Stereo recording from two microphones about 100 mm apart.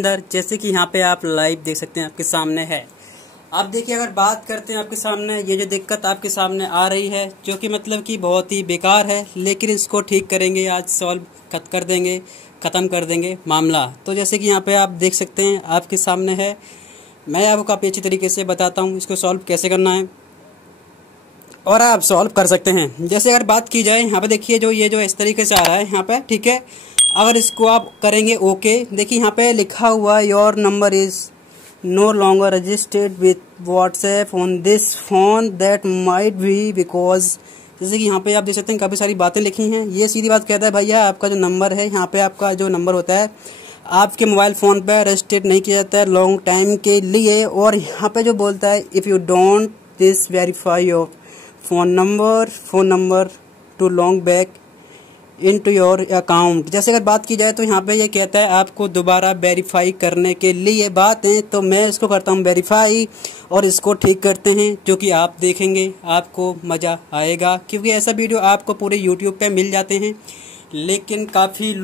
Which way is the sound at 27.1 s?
75° left (ahead or behind).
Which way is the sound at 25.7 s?
85° left.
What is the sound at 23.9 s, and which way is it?
Speech, 65° left (ahead or behind).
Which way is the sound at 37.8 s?
55° left (ahead or behind).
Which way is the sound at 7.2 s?
70° left (ahead or behind).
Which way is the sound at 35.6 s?
30° left (ahead or behind).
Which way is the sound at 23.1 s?
60° left (ahead or behind).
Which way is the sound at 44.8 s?
50° left (ahead or behind).